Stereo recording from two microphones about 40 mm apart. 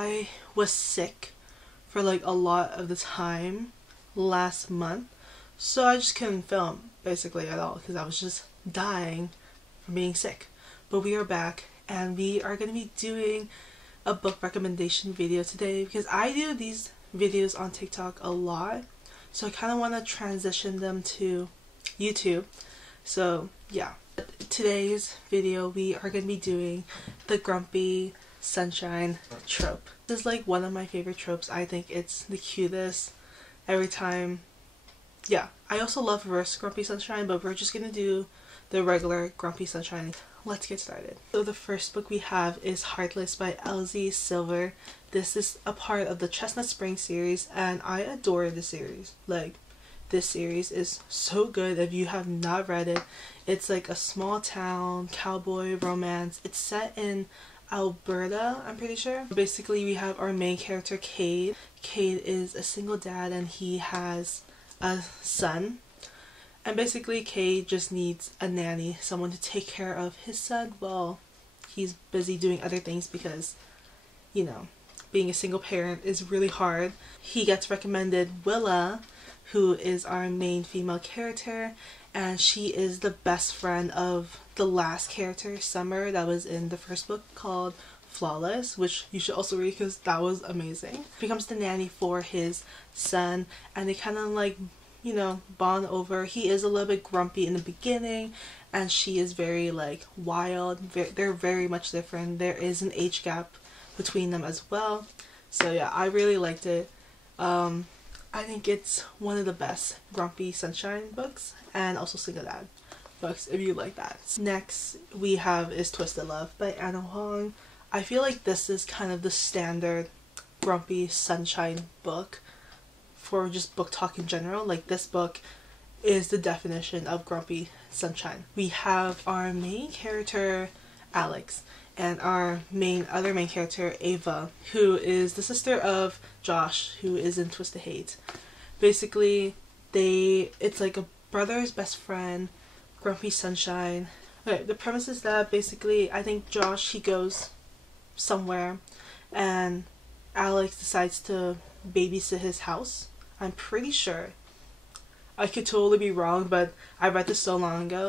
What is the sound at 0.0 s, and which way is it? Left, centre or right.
Speech, centre.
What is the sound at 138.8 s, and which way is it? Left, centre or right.
Speech, centre.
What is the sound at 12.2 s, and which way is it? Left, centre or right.
Speech, centre.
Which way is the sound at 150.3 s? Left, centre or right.
Right.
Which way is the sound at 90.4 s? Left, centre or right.
Centre.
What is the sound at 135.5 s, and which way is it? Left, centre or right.
Speech, centre.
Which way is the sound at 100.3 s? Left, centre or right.
Centre.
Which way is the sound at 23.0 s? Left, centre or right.
Centre.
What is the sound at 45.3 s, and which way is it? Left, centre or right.
Speech, centre.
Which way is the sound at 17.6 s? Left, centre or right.
Right.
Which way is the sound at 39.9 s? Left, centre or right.
Centre.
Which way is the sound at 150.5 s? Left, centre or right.
Centre.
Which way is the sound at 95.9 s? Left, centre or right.
Centre.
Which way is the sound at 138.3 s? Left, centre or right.
Centre.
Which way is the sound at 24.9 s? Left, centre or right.
Centre.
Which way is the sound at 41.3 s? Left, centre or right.
Centre.